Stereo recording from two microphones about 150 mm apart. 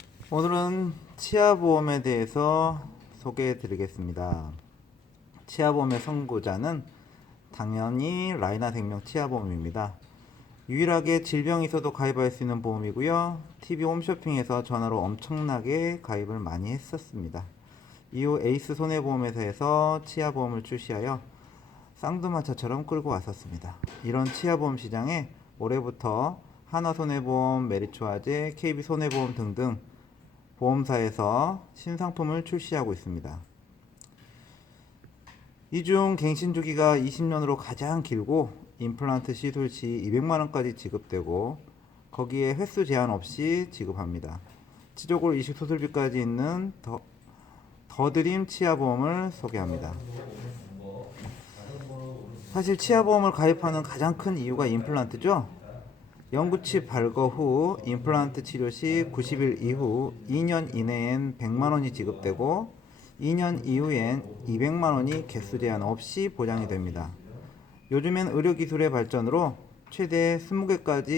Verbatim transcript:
오늘은 치아보험에 대해서 소개해 드리겠습니다. 치아보험의 선고자는 당연히 라이나생명 치아보험입니다. 유일하게 질병이 있어도 가입할 수 있는 보험이고요. 티비 홈쇼핑에서 전화로 엄청나게 가입을 많이 했었습니다. 이후 에이스 손해보험회사에서 치아보험을 출시하여 쌍두마차처럼 끌고 왔었습니다. 이런 치아보험 시장에 올해부터 하나손해보험, 메리츠화재, 케이비손해보험 등등 보험사에서 신상품을 출시하고 있습니다. 이 중 갱신 주기가 이십 년으로 가장 길고 임플란트 시술 시 이백만 원까지 지급되고 거기에 횟수 제한 없이 지급합니다. 치조골 이식 수술비까지 있는 더, 더드림 치아보험을 소개합니다. 사실 치아보험을 가입하는 가장 큰 이유가 임플란트죠. 영구칩 발거 후 임플란트 치료 시 구십 일 이후 이 년 이내엔 백만 원이 지급되고 이 년 이후엔 이백만 원이 개수 제한 없이 보장이 됩니다. 요즘엔 의료기술의 발전으로 최대 이십 개까지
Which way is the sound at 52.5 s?
25° left (ahead or behind).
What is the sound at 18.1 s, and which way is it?
Speech, 25° left (ahead or behind).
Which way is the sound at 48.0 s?
25° left (ahead or behind).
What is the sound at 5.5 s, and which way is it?
Speech, 25° left (ahead or behind).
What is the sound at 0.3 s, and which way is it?
Speech, 25° left (ahead or behind).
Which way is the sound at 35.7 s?
25° left (ahead or behind).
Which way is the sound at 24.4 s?
25° left (ahead or behind).